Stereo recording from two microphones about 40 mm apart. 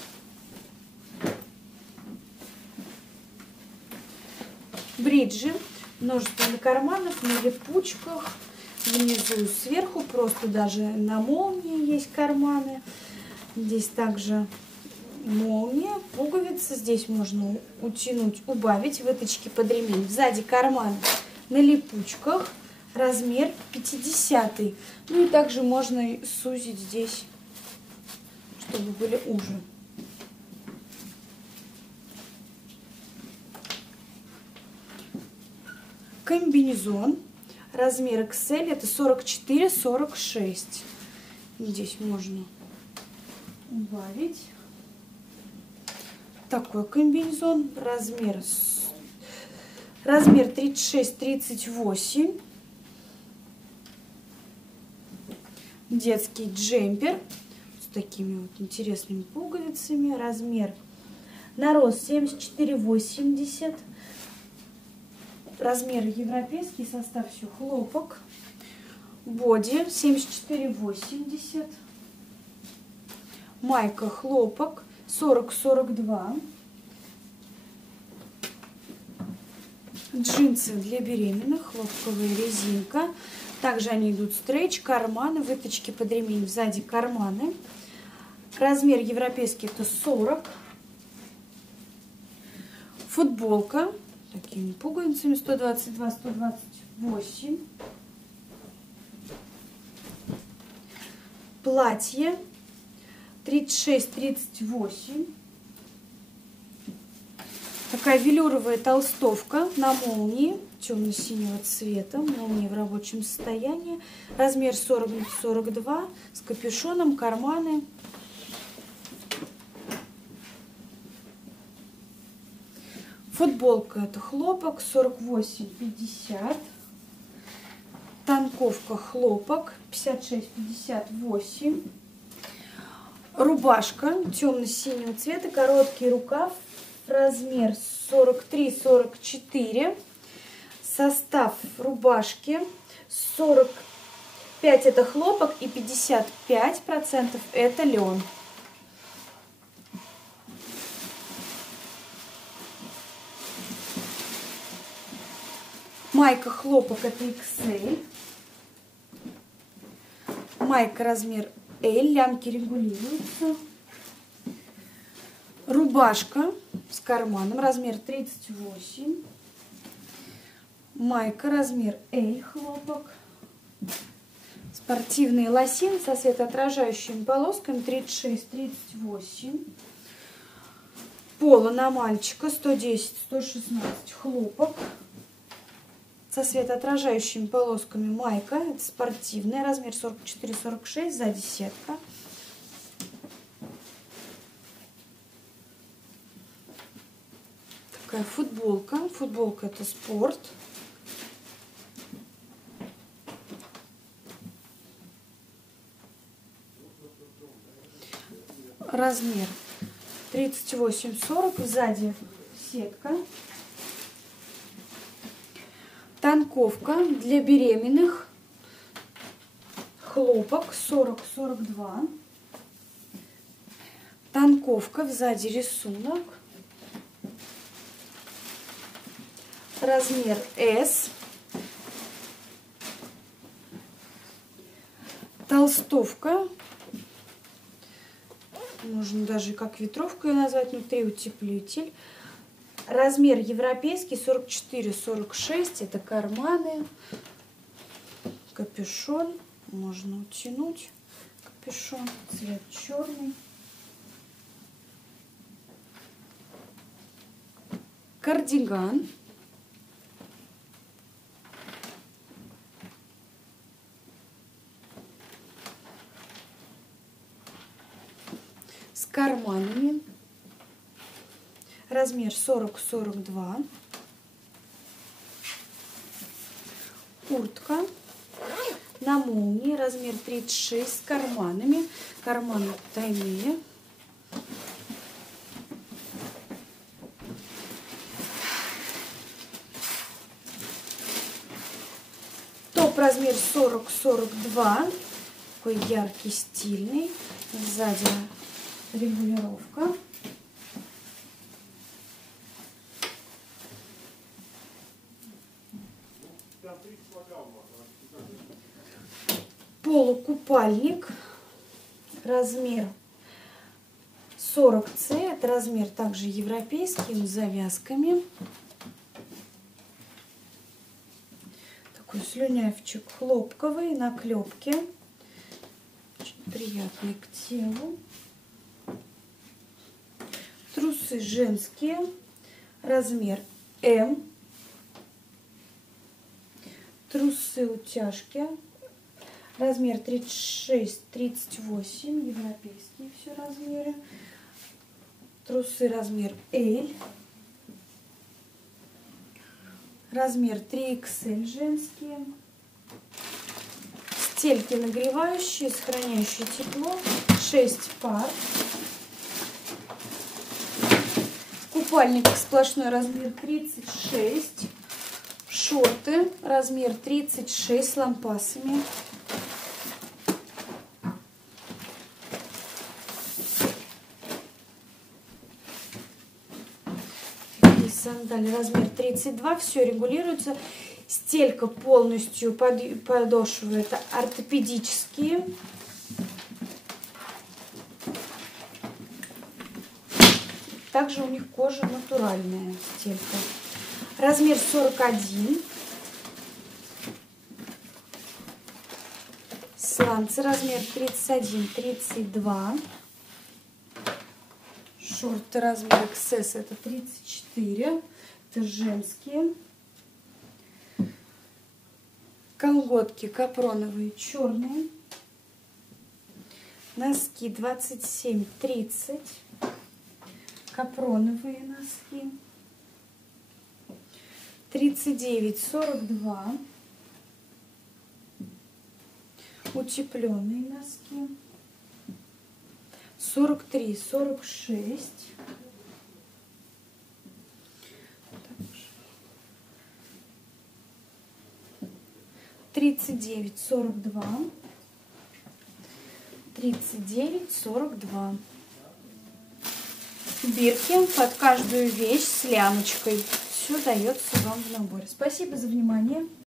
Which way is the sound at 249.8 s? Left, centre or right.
Centre.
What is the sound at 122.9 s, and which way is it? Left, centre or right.
Speech, centre.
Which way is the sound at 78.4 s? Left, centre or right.
Right.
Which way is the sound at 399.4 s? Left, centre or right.
Centre.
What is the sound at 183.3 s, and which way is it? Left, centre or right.
Speech, centre.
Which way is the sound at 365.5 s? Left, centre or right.
Centre.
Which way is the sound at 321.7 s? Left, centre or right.
Centre.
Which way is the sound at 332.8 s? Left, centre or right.
Centre.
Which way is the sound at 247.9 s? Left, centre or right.
Centre.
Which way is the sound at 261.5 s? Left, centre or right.
Centre.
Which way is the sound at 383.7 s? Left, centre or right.
Centre.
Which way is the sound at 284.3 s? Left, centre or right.
Centre.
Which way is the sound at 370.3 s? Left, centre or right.
Centre.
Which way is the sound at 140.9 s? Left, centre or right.
Centre.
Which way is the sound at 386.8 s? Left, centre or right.
Centre.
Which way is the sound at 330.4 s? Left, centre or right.
Centre.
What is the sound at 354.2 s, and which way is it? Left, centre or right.
A woman's voice, centre.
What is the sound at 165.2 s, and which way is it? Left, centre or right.
Speech, centre.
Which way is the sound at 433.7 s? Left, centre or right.
Centre.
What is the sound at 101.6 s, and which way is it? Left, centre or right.
Speech, centre.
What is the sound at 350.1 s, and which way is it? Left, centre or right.
Speech, centre.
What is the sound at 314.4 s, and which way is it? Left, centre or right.
A woman's voice, centre.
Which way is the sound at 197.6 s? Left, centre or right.
Centre.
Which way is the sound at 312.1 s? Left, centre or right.
Centre.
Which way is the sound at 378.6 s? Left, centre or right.
Centre.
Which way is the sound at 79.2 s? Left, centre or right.
Centre.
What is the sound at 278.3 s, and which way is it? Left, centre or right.
Speech, centre.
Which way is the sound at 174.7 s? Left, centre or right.
Centre.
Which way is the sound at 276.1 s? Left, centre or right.
Centre.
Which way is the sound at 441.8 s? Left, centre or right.
Centre.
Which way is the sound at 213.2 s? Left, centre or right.
Centre.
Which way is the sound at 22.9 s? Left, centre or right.
Centre.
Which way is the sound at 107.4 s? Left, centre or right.
Centre.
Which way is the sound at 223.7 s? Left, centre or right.
Centre.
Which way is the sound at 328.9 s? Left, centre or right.
Right.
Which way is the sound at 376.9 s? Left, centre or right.
Centre.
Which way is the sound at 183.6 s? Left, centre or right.
Centre.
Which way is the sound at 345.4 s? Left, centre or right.
Centre.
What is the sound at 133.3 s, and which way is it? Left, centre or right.
Speech, centre.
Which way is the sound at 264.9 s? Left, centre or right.
Centre.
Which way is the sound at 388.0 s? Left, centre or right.
Centre.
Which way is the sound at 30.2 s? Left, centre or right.
Centre.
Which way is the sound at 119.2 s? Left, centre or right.
Centre.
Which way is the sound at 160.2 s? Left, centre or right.
Centre.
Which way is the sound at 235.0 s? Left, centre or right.
Centre.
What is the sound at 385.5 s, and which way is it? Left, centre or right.
Dog, centre.